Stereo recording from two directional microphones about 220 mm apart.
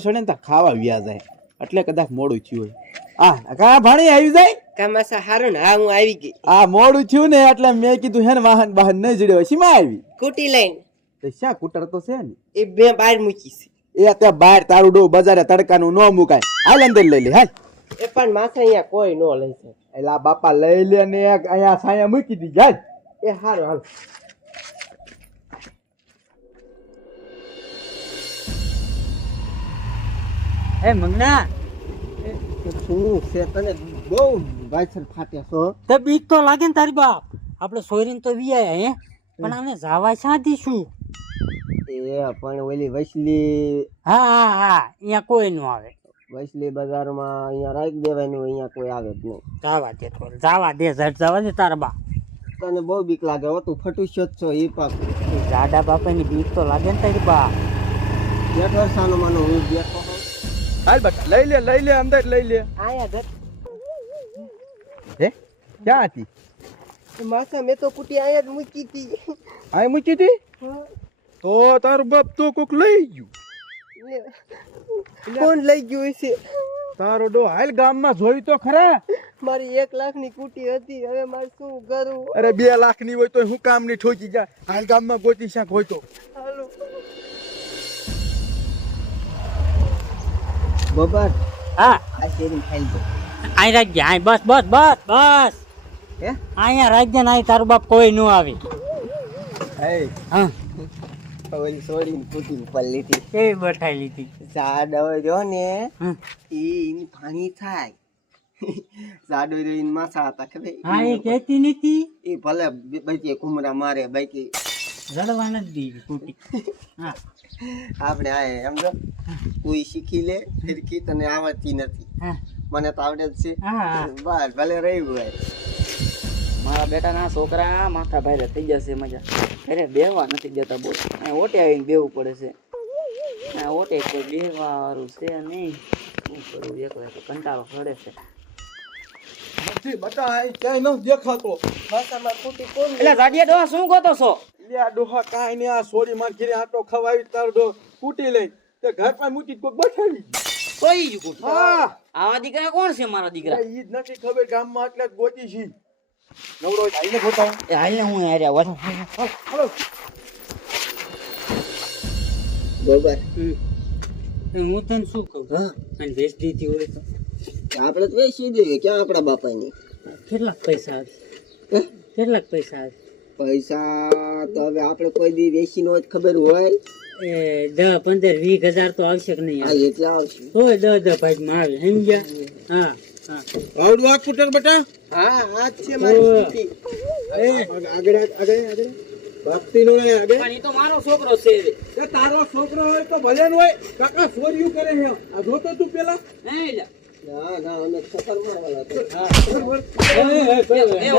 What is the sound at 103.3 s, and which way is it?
Speech, 10° right (ahead or behind).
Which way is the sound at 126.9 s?
50° right (ahead or behind).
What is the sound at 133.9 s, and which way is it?
Speech, 50° right (ahead or behind).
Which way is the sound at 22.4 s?
30° right (ahead or behind).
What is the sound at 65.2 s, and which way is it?
Speech, 40° right (ahead or behind).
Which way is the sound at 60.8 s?
55° right (ahead or behind).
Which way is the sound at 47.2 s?
10° left (ahead or behind).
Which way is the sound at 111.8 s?
50° right (ahead or behind).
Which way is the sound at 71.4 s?
55° right (ahead or behind).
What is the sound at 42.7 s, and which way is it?
Speech, 25° left (ahead or behind).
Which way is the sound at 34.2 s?
40° left (ahead or behind).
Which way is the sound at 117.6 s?
45° right (ahead or behind).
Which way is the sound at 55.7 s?
20° right (ahead or behind).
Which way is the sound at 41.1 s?
Centre (ahead or behind).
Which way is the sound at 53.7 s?
40° left (ahead or behind).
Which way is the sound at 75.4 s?
60° right (ahead or behind).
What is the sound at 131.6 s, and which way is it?
Speech, 45° right (ahead or behind).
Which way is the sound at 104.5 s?
25° left (ahead or behind).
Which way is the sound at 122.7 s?
50° right (ahead or behind).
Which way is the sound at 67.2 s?
30° right (ahead or behind).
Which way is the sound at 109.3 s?
50° right (ahead or behind).